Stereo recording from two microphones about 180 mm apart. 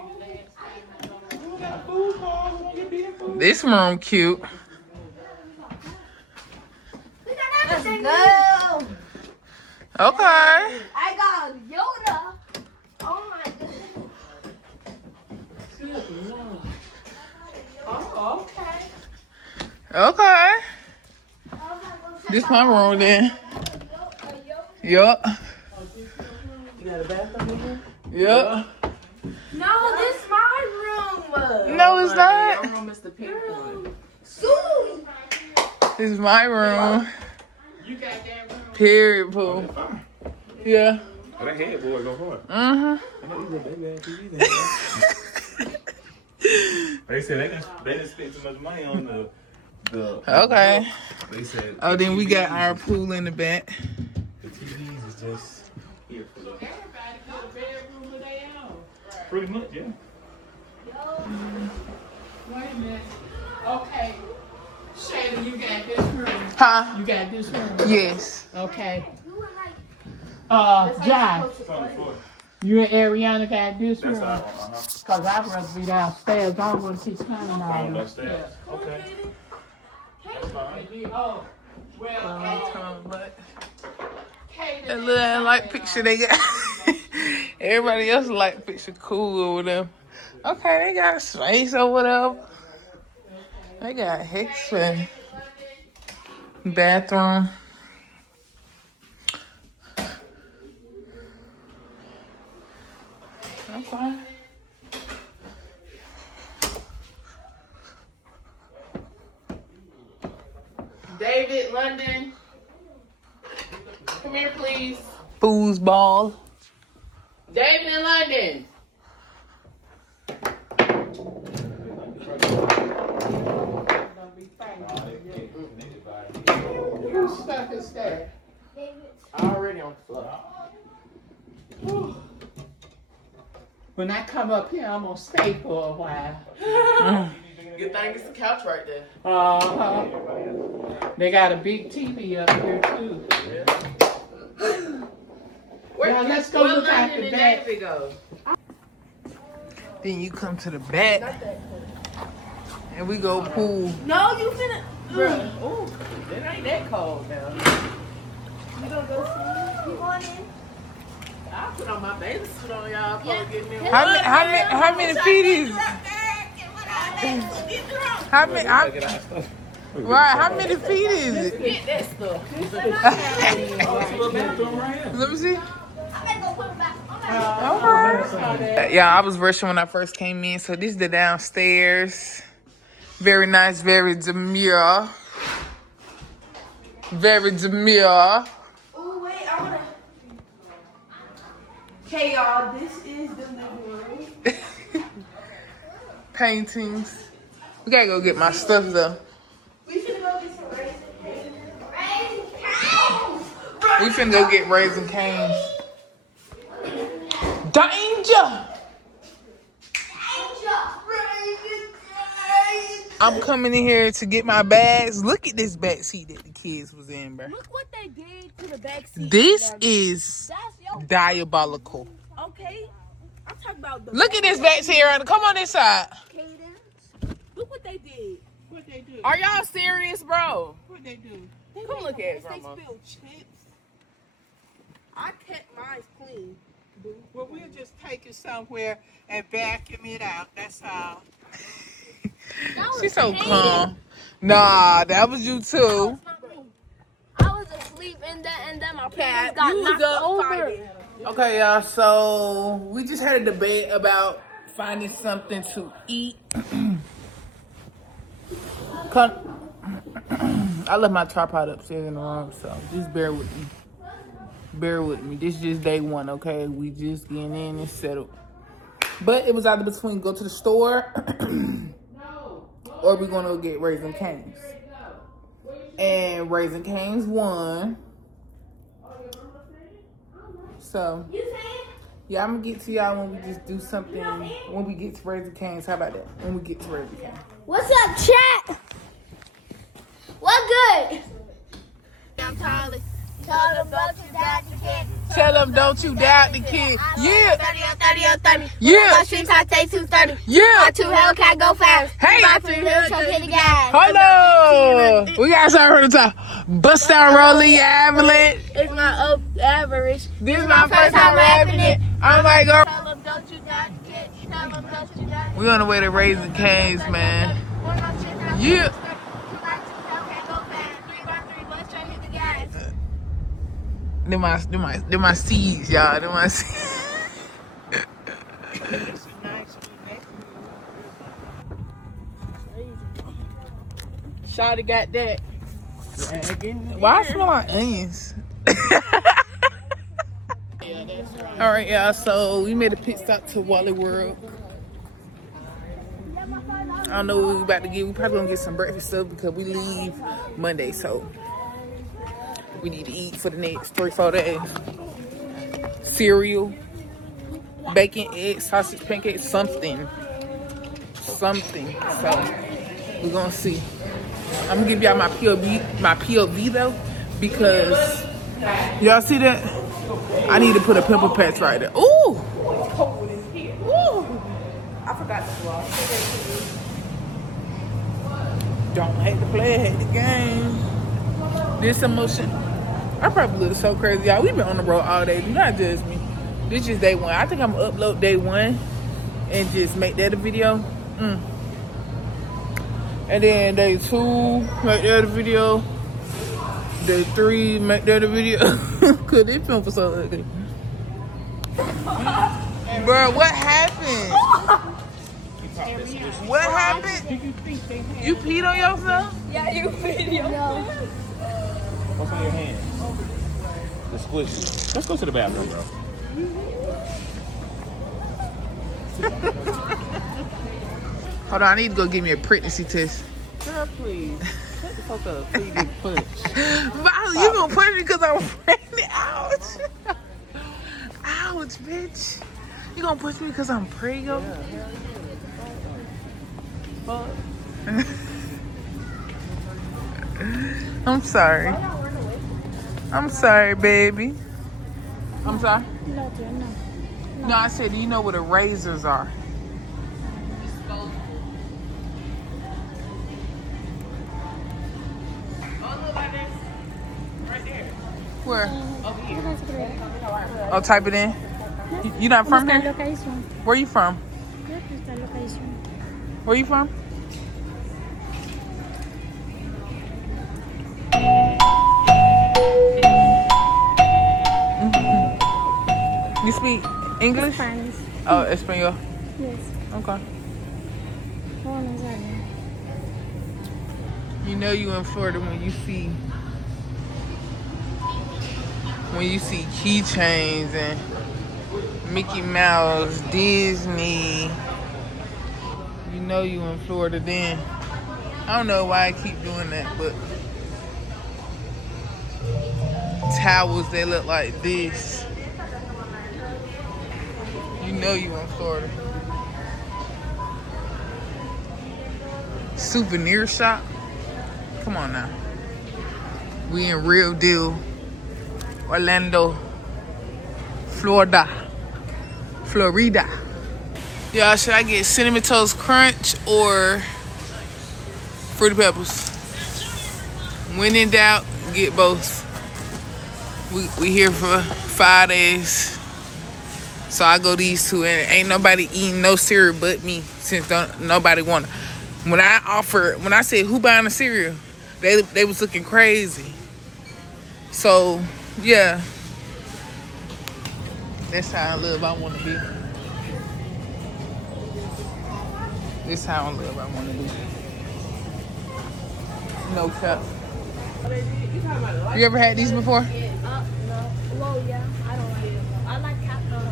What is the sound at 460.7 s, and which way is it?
A woman's voice, 10° right (ahead or behind).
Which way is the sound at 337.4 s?
10° right (ahead or behind).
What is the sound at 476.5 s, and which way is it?
Music, 15° right (ahead or behind).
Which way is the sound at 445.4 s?
25° right (ahead or behind).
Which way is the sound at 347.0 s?
10° right (ahead or behind).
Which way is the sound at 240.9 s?
5° right (ahead or behind).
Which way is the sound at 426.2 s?
20° right (ahead or behind).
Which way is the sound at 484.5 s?
10° right (ahead or behind).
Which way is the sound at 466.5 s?
30° right (ahead or behind).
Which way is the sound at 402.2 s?
Centre (ahead or behind).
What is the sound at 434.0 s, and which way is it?
Speech, 5° right (ahead or behind).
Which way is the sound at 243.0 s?
25° right (ahead or behind).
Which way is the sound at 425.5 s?
15° right (ahead or behind).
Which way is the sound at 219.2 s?
25° right (ahead or behind).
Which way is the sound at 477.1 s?
10° right (ahead or behind).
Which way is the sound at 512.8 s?
20° right (ahead or behind).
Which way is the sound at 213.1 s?
25° right (ahead or behind).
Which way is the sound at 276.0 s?
15° right (ahead or behind).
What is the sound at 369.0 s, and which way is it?
A man's voice, 10° right (ahead or behind).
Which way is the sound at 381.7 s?
10° right (ahead or behind).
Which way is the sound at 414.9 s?
35° right (ahead or behind).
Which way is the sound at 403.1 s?
15° right (ahead or behind).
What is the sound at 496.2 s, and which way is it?
Speech, centre (ahead or behind).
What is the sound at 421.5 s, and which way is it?
Speech, 15° right (ahead or behind).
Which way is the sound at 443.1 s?
15° right (ahead or behind).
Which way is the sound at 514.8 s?
10° right (ahead or behind).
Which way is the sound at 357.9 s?
5° right (ahead or behind).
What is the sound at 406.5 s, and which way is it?
Speech, 5° right (ahead or behind).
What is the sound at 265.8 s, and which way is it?
Speech, 5° right (ahead or behind).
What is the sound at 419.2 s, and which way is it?
Vehicle, 10° right (ahead or behind).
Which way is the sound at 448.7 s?
20° right (ahead or behind).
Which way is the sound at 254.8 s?
10° right (ahead or behind).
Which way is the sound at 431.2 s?
25° right (ahead or behind).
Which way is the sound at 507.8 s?
5° right (ahead or behind).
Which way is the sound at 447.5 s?
25° right (ahead or behind).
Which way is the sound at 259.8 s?
15° right (ahead or behind).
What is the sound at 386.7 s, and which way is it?
Speech, centre (ahead or behind).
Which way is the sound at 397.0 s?
15° right (ahead or behind).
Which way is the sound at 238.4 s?
5° right (ahead or behind).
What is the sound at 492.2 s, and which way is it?
Speech, 5° right (ahead or behind).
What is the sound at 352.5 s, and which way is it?
A man's voice, 5° right (ahead or behind).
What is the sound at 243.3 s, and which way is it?
Speech, 35° right (ahead or behind).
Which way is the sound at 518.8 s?
15° right (ahead or behind).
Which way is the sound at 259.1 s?
10° right (ahead or behind).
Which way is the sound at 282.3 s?
20° right (ahead or behind).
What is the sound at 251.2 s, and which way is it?
Speech, 10° right (ahead or behind).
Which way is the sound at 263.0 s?
15° right (ahead or behind).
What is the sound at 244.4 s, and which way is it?
Speech, 20° right (ahead or behind).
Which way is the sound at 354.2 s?
5° right (ahead or behind).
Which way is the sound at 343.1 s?
50° right (ahead or behind).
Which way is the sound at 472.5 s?
Centre (ahead or behind).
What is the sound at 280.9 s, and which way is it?
Speech, 20° right (ahead or behind).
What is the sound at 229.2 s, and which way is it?
Speech, centre (ahead or behind).